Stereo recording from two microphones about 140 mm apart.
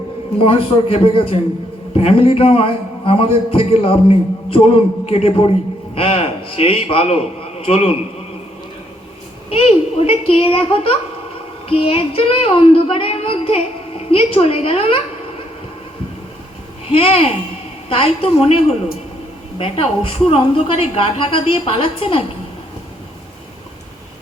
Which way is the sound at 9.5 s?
45° left (ahead or behind).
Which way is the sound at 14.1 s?
40° left (ahead or behind).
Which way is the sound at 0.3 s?
40° left (ahead or behind).